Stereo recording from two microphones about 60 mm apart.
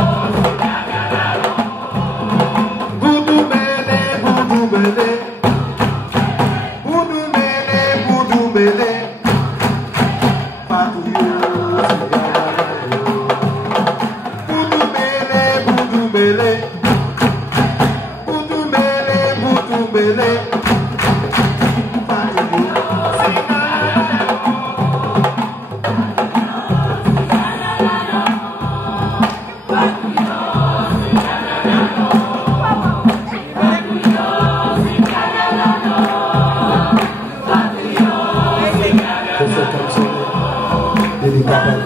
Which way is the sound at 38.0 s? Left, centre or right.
Left.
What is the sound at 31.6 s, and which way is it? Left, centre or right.
Music, left.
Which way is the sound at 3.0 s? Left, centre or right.
Left.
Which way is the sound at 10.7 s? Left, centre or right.
Left.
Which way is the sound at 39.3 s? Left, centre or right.
Left.